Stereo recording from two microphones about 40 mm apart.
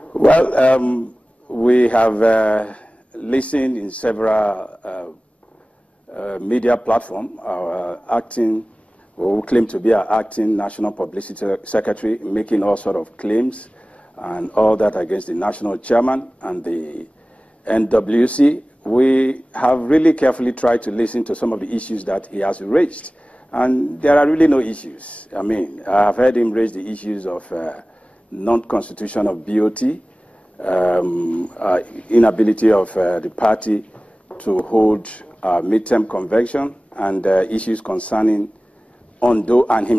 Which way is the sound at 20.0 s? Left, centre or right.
Left.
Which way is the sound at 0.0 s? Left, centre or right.
Left.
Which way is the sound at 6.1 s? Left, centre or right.
Left.